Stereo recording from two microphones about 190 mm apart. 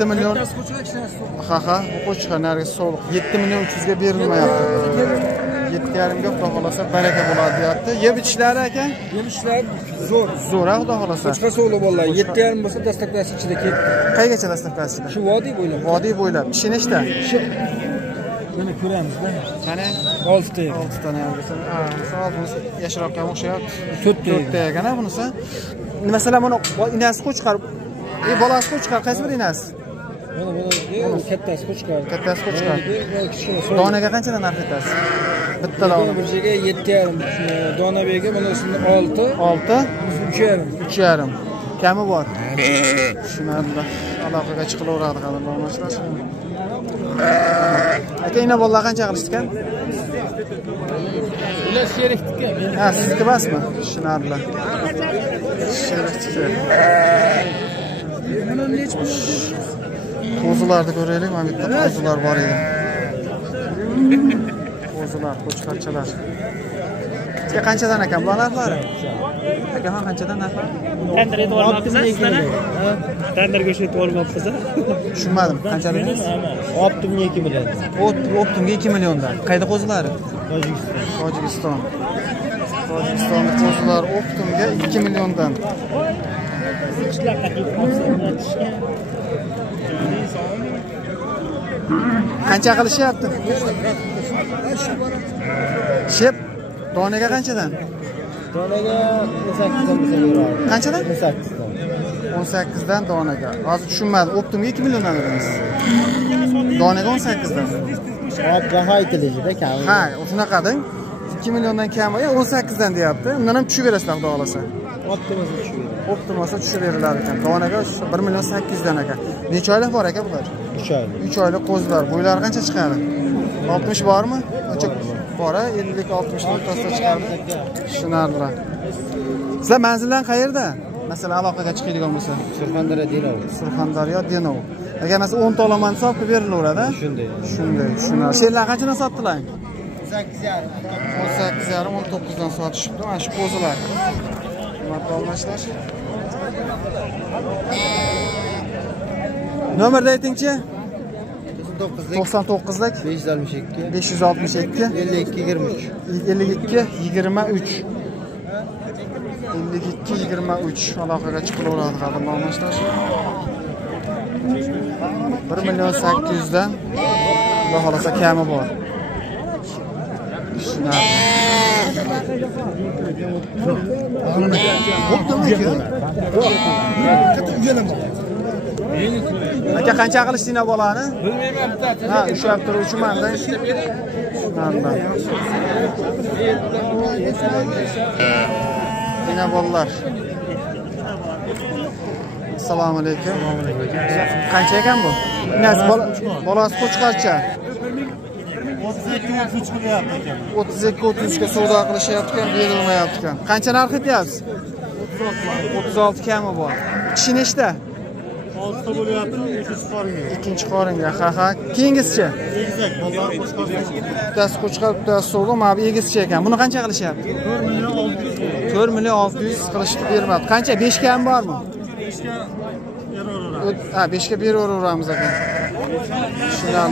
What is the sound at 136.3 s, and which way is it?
Speech, 25° right (ahead or behind).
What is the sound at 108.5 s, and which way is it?
Speech, 40° left (ahead or behind).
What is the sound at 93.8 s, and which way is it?
Speech, 60° right (ahead or behind).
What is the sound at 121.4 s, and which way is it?
Speech, 5° right (ahead or behind).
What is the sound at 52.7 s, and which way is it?
A man's voice, 5° right (ahead or behind).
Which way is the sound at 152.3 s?
15° right (ahead or behind).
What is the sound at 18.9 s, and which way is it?
Speech, 40° right (ahead or behind).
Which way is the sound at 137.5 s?
15° right (ahead or behind).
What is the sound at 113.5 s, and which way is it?
Speech, 5° right (ahead or behind).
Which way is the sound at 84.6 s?
5° right (ahead or behind).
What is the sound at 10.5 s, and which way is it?
A man's voice, 10° right (ahead or behind).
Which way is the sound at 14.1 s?
15° right (ahead or behind).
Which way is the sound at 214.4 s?
Centre (ahead or behind).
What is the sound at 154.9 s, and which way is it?
Speech, 60° right (ahead or behind).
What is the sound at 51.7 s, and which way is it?
Speech, 40° right (ahead or behind).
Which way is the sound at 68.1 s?
Centre (ahead or behind).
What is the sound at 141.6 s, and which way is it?
Speech, centre (ahead or behind).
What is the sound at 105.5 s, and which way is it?
Speech, 60° right (ahead or behind).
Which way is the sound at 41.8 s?
20° right (ahead or behind).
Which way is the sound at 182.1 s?
5° right (ahead or behind).